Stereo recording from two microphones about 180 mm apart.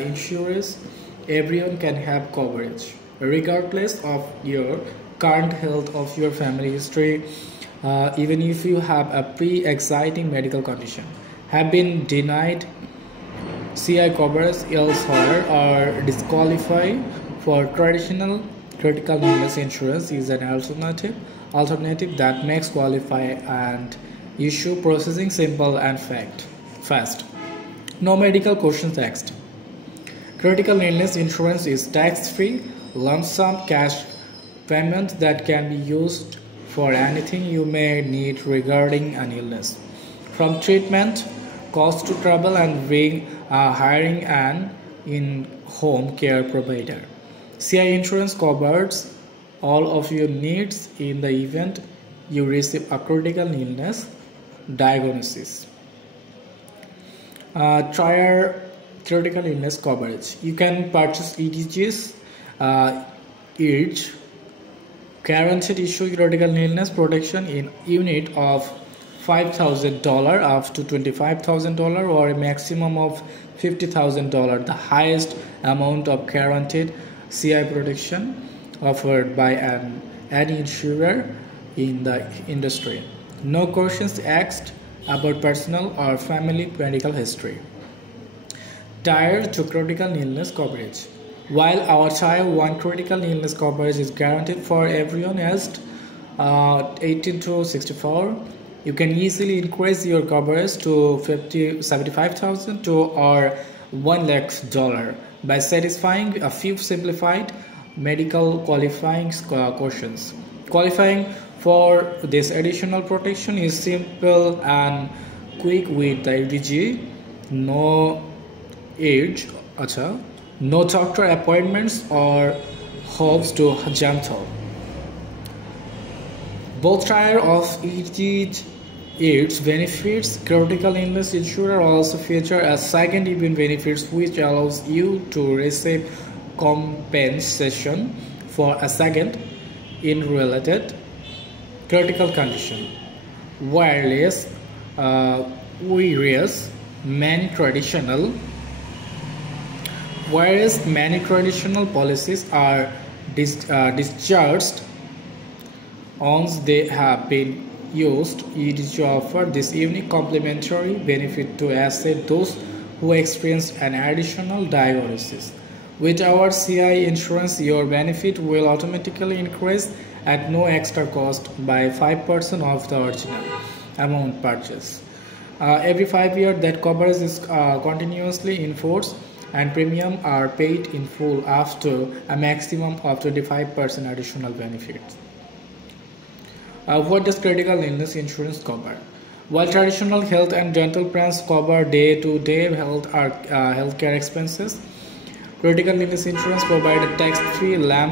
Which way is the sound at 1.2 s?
60° right (ahead or behind).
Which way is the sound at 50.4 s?
65° right (ahead or behind).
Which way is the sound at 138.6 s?
65° right (ahead or behind).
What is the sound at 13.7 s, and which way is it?
Speech, 70° right (ahead or behind).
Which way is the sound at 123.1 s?
80° right.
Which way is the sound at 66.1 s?
70° right (ahead or behind).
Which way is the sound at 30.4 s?
60° right (ahead or behind).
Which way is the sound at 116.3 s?
75° right (ahead or behind).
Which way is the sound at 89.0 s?
60° right (ahead or behind).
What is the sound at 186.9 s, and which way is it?
Speech, 65° right (ahead or behind).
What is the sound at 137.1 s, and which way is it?
A man's voice, 75° right (ahead or behind).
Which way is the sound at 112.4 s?
40° right (ahead or behind).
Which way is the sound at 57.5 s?
55° right (ahead or behind).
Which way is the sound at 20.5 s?
75° right (ahead or behind).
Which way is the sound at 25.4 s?
65° right (ahead or behind).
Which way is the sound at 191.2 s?
70° right (ahead or behind).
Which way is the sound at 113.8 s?
55° right (ahead or behind).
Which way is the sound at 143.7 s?
60° right (ahead or behind).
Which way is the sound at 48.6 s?
55° right (ahead or behind).